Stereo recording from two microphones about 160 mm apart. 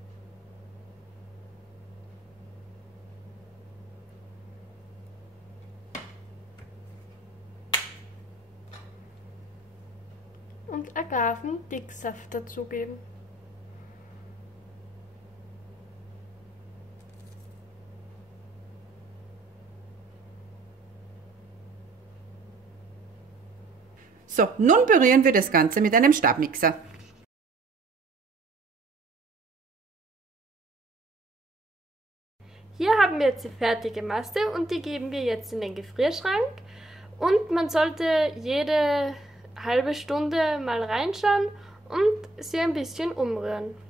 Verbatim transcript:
Und Agavendicksaft dazugeben. So, nun pürieren wir das Ganze mit einem Stabmixer. Hier haben wir jetzt die fertige Masse und die geben wir jetzt in den Gefrierschrank. Und man sollte jede halbe Stunde mal reinschauen und sie ein bisschen umrühren.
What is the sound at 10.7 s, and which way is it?
A woman's voice, 55° left (ahead or behind).